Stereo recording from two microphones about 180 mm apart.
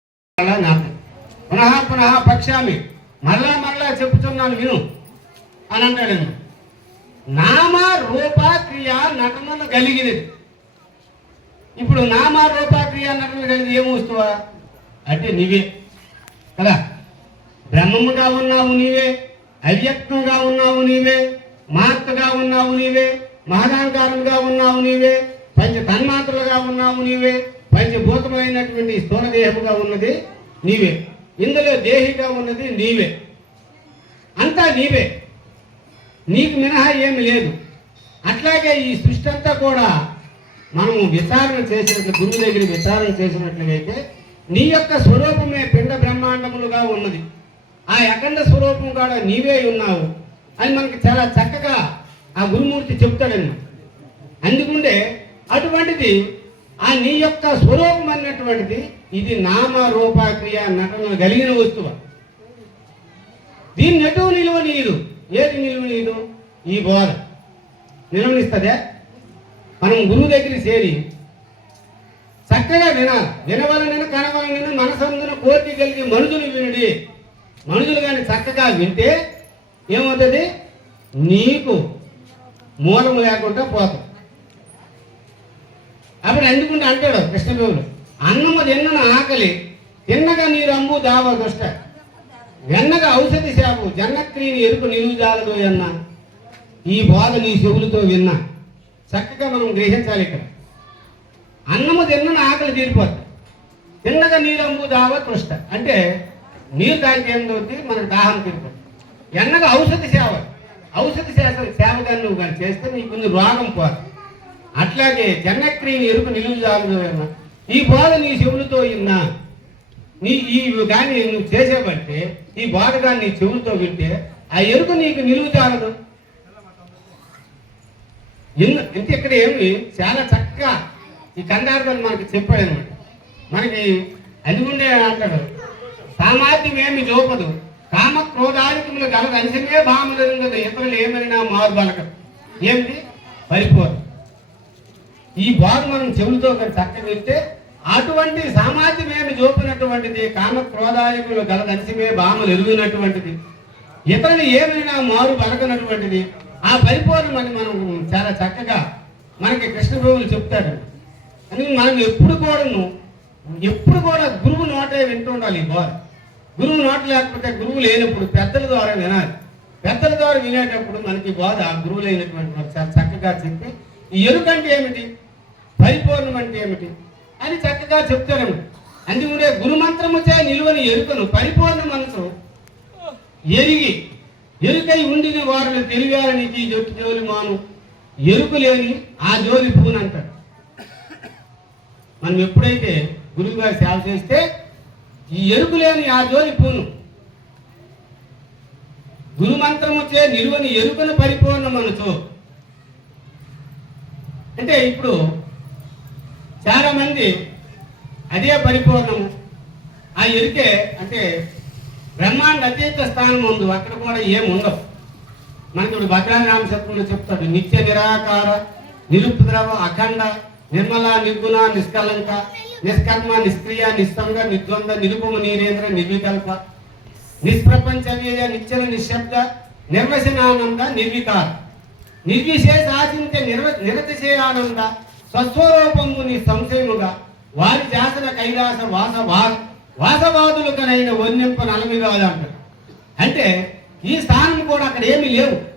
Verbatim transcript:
పునః పునః పక్ష్యామి, మరలా మరలా చెప్పుతున్నాను విను అని అంటాడు. నామ రూప క్రియ నటనను కలిగినది. ఇప్పుడు నామ రూప క్రియ నటన కలిగింది ఏం వస్తువా అంటే నీవే కదా. బ్రహ్మముగా ఉన్నావు నీవే, అవ్యక్తంగా ఉన్నావు నీవే, మహత్తుగా ఉన్నావు నీవే, మహదాంకారంగా ఉన్నావు నీవే, పంచ తన్మాత్రలుగా ఉన్నావు నీవే, పంచభూతమైనటువంటి స్థూల దేహముగా ఉన్నది నీవే, ఇందులో దేహిగా ఉన్నది నీవే, అంతా నీవే, నీకు మినహా ఏమి లేదు. అట్లాగే ఈ సృష్టి అంతా కూడా మనము విచారణ చేసినట్లు, గురువు దగ్గర విచారణ చేసినట్లయితే నీ యొక్క స్వరూపమే పిండ బ్రహ్మాండములుగా ఉన్నది. ఆ అఖండ స్వరూపం కూడా నీవే ఉన్నావు అని మనకి చాలా చక్కగా ఆ గురుమూర్తి చెప్తాడన్నమాట. అందుకుంటే అటువంటిది ఆ నీ యొక్క స్వరూపం అన్నటువంటిది ఇది నామ రూపక్రియ నటన కలిగిన వస్తువు. దీన్ని ఎటు నిలువ నీరు, ఏది నిలువ నీరు? ఈ బోధ నిలవనిస్తుందే. మనం గురువు దగ్గర చేరి చక్కగా వినాలి. వినవలనైనా కనవలనైనా మనసందున కోరిక కలిగి మనుషులు వినుడి. మనుషులు కానీ చక్కగా వింటే ఏమవుతుంది? నీకు మూలము లేకుండా పోతాం. అప్పుడు ఎందుకుంటే అంటాడు కృష్ణదేవుడు, అన్నము తిన్నన ఆకలి తిన్నగా నీరు అంబు దావ దుష్ట వెన్నగా ఔషధి శాపు జన్నక్రియని ఎరుపు నిలువుజాలదు అన్న. ఈ బాధ నీ చెవులతో విన్నా చక్కగా మనం గ్రహించాలి. ఇక్కడ అన్నము తిన్నన ఆకలి తీరిపోతుంది, తిన్నగా నీరు అంబు దావ దుష్ట అంటే నీరు తాగితే ఏంటవుతుంది? మనకు దాహం తీరిపోతుంది. ఎన్నగా ఔషధి సేవ, ఔషధి సేవ సేవ కానీ నువ్వు కానీ చేస్తే నీకు కొంచెం రోగం పోతుంది. అట్లాగే జన్నక్రియని ఎరుపు నిలువుజాలదు అన్న. ఈ బాధ నీ చెవులతో విన్నా, నీ ఈ కానీ నువ్వు చేసేబట్టే ఈ బాధ కానీ నీ చెవులతో వింటే ఆ ఎరుకు నీకు నిలువుజాలదు. ఇంత ఇక్కడ ఏమి చాలా చక్కగా ఈ కందార్థాన్ని మనకి చెప్పాడు అనమాట. మనకి అందుకుండే అంటాడు, సామర్థ్యం ఏమి చూపదు కామ క్రోధాధికములు గలదు అంశమే భామలేదు కదా, ఇతరులు ఏమైనా మారు బలకదు. ఏమిటి? పరిపోదు. ఈ బాధ మనం చెవులతో చక్కగా వింటే అటువంటి సామాధ్యమేమి చూపినటువంటిది, కామ క్రోధాధికులు గలదు అంశమే భామలు ఎరుగినటువంటిది, ఇతరులు ఏమైనా మారు బలకనటువంటిది. ఆ పరిపూర్ణమని మనం చాలా చక్కగా మనకి కృష్ణ ప్రభువులు చెప్తాడు. అని మనం ఎప్పుడు కూడాను ఎప్పుడు కూడా గురువు నోటే వింటూ ఉండాలి. ఈ బోధ గురువు నోట లేకపోతే, గురువు లేనప్పుడు పెద్దల ద్వారా వినాలి. పెద్దల ద్వారా వినేటప్పుడు మనకి బోధ గురువు లేనటువంటి వారు చాలా చక్కగా చెప్పి ఈ ఎరుకంటే ఏమిటి, పరిపూర్ణం అంటే ఏమిటి అని చక్కగా చెప్తారు. అందుకుంటే గురుమంత్రము చే నిలువని ఎరుకను పరిపూర్ణ మనసు ఎరిగి ఎరుకై ఉండిన వారిని తెలియాలని ఈ జొట్టు జోలి మాను ఎరుకు లేని ఆ జోలి పూని అంటారు. మనం ఎప్పుడైతే గురువు గారి సేవ చేస్తే ఈ ఎరుకు లేని ఆ జోలి పూను, గురుమంత్రము చే నిలువని ఎరుకను పరిపూర్ణ మనసు అంటే ఇప్పుడు చాలా మంది అదే పరిపూర్ణము, ఆ ఎరుకే అంటే బ్రహ్మాండ అతీత స్థానం ఉంది, అక్కడ కూడా ఏముండవు. మనకి ఇప్పుడు భద్రారామ శత్రువులు చెప్తాడు, నిత్య నిరాకార నిరుపద్రవ అఖండ నిర్మల నిర్గుణ నిష్కలంక నిష్కర్మ నిష్క్రియ నిస్సంగ నిర్ద్వంద నిరుపమ నీరేంద్ర నిర్వికల్ప నిష్ప్రపంచవ్యయ నిశ్చల నిశ్శబ్ద నిర్వచనానంద నిర్వికార నిర్విశేష ఆచింత్య నిర్వ నిరతిశయానంద స్వస్వరూపముని సంశయముగా వారి జాసన కైలాస వాసవా వాసవాదులకనైన వర్ణింప నలమిగా అంటారు. అంటే ఈ స్థానం కూడా అక్కడ ఏమీ లేవు.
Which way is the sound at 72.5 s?
35° left (ahead or behind).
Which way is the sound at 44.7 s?
40° left (ahead or behind).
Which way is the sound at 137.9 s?
40° left (ahead or behind).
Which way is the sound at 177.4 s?
35° left (ahead or behind).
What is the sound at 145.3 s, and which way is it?
A man's voice, 40° left (ahead or behind).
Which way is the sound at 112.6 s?
40° left (ahead or behind).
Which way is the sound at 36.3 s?
40° left (ahead or behind).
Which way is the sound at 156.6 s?
35° left (ahead or behind).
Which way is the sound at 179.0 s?
35° left (ahead or behind).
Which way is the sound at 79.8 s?
35° left (ahead or behind).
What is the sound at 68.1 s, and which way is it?
A man's voice, 35° left (ahead or behind).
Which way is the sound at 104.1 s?
45° left (ahead or behind).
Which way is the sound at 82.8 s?
35° left (ahead or behind).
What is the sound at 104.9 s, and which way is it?
A man's voice, 35° left (ahead or behind).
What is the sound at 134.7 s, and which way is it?
A man's voice, 45° left (ahead or behind).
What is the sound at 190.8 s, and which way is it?
Cough, 50° left (ahead or behind).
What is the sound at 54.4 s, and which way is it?
A man's voice, 40° left (ahead or behind).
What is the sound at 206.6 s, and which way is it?
A man's voice, 35° left (ahead or behind).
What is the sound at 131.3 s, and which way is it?
A man's voice, 40° left (ahead or behind).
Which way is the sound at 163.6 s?
40° left (ahead or behind).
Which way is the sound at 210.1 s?
35° left (ahead or behind).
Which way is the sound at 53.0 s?
40° left (ahead or behind).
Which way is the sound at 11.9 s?
35° left (ahead or behind).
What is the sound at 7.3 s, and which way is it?
A man's voice, 35° left (ahead or behind).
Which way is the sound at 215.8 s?
35° left (ahead or behind).